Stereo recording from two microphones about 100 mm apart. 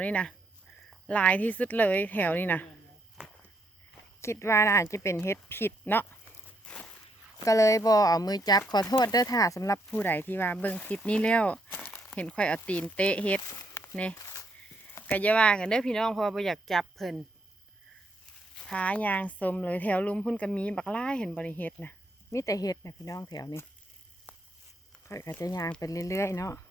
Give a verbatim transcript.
นี่นะหลายที่สุดเลยแถวนี้นะคิดว่าน่าจะเป็นเฮ็ดผิดเนาะก็เลยบอเอามือจับขอโทษเด้อค่ะสำหรับผู้ใดที่ว่าเบิ่งคลิปนี้แล้วเห็นค่อยเอาตีนเตะเฮ็ดเนี่ยก็จะว่ากันเด้อพี่น้องเพราะว่าอยากจับเพิ่นพายางสมเลยแถวลุมพุ่นก็มีบักไล่เห็นบริเฮ็ดนะมีแต่เฮ็ดนะพี่น้องแถวนี้ค่อยก็จะยางเป็นเรื่อยๆเนาะ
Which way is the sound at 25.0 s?
30° left (ahead or behind).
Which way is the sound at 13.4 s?
40° left (ahead or behind).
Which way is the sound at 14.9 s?
15° left (ahead or behind).